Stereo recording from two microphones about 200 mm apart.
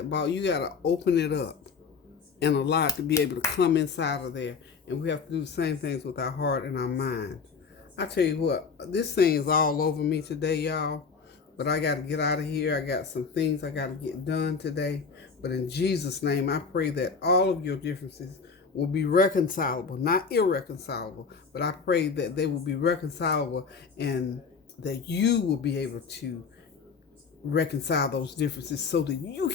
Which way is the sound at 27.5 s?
55° left (ahead or behind).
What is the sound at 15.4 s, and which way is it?
Speech, 55° left (ahead or behind).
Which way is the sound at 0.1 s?
60° left (ahead or behind).